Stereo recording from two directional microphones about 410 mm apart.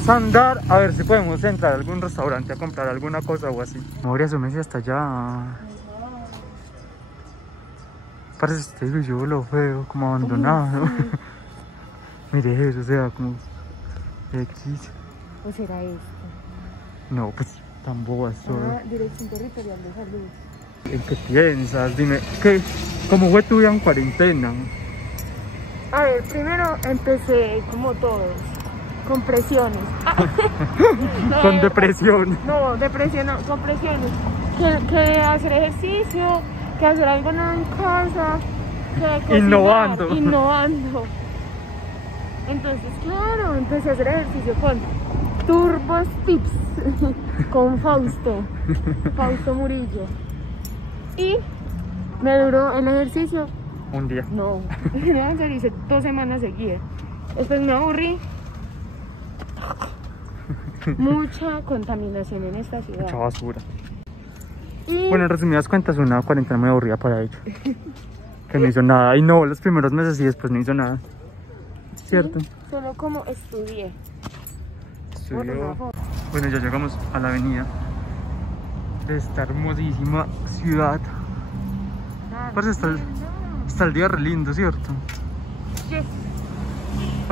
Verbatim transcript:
andar a ver si podemos entrar a algún restaurante a comprar alguna cosa o así. Moria, asómese hasta allá. Parece este yo lo veo como abandonado. Mire eso, o sea, como X. ¿O será esto? No, pues tan bobas todo. Ah, Dirección Territorial de Salud. ¿En qué piensas? Dime, ¿qué? ¿Cómo fue tu vida en cuarentena? A ver, primero empecé como todos, con presiones. no, con depresión. No, depresión, no, con presiones. Que, que hacer ejercicio, que hacer algo nuevo en casa, que cocinar, innovando. Innovando. Entonces, claro, empecé a hacer ejercicio con Turbos Tips, con Fausto, Fausto Murillo. Y me duró el ejercicio un día. No, no, se hice dos semanas seguidas. Después me aburrí. Mucha contaminación en esta ciudad. Mucha basura. Y... bueno, en resumidas cuentas, una cuarentena muy aburrida para ello. Que no hizo nada. Y no, los primeros meses y después no hizo nada. ¿Cierto? Sí, solo como estudié. Estudió. Bueno, ya llegamos a la avenida de esta hermosísima ciudad. Parece está el, está el día re lindo, ¿cierto? Sí.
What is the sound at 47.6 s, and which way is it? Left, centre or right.
Speech, centre.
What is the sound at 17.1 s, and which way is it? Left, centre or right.
Speech, centre.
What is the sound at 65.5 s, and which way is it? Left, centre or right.
Speech, centre.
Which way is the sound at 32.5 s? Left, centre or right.
Centre.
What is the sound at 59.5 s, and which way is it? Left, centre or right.
Creak, centre.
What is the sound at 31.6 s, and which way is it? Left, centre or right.
Speech, centre.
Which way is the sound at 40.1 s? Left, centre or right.
Centre.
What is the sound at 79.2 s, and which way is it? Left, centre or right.
Speech, centre.